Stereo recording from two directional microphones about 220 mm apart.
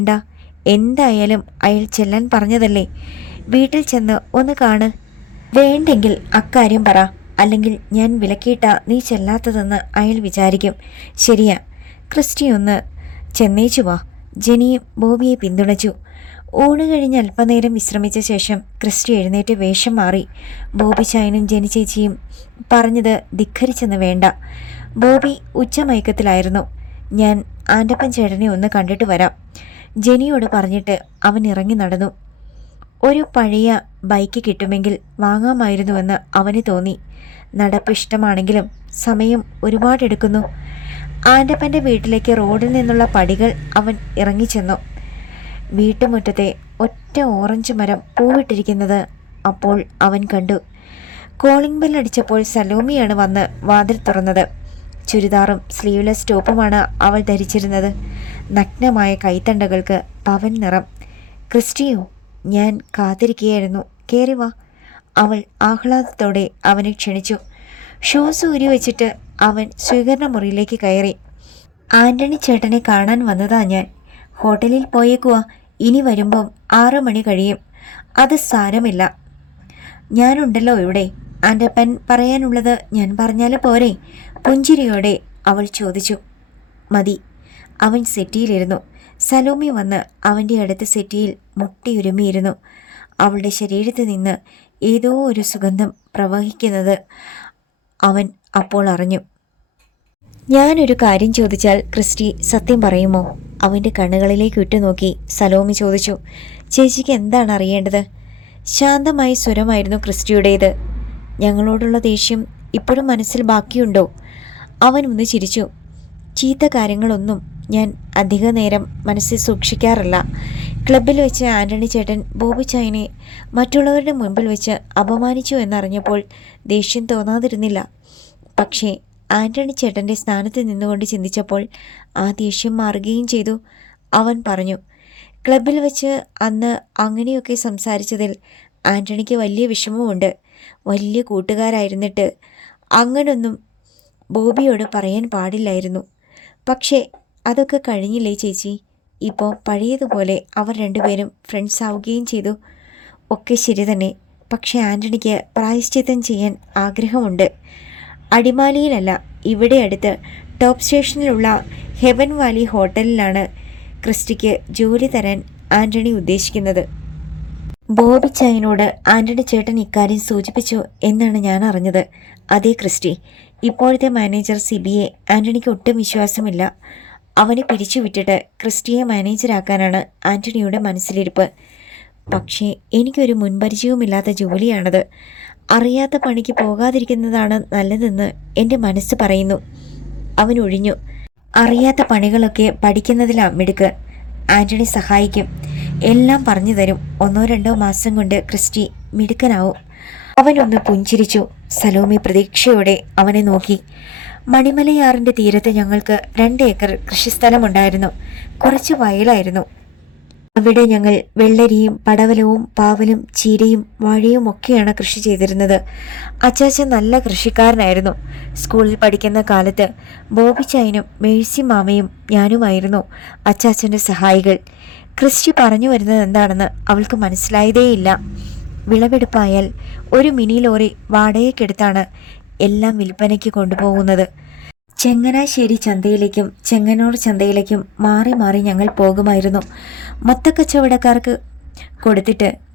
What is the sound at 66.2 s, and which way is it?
A woman's voice, 35° left (ahead or behind).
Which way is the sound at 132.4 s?
25° left (ahead or behind).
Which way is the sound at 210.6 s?
40° left (ahead or behind).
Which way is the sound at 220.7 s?
45° left (ahead or behind).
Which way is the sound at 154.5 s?
30° left (ahead or behind).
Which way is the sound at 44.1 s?
40° left (ahead or behind).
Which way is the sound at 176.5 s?
30° left (ahead or behind).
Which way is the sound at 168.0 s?
20° left (ahead or behind).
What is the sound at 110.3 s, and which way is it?
A woman's voice, 25° left (ahead or behind).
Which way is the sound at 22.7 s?
35° left (ahead or behind).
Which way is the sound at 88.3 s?
40° left (ahead or behind).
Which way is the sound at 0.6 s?
45° left (ahead or behind).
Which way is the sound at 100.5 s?
30° left (ahead or behind).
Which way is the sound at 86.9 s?
40° left (ahead or behind).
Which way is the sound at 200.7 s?
35° left (ahead or behind).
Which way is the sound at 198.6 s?
40° left (ahead or behind).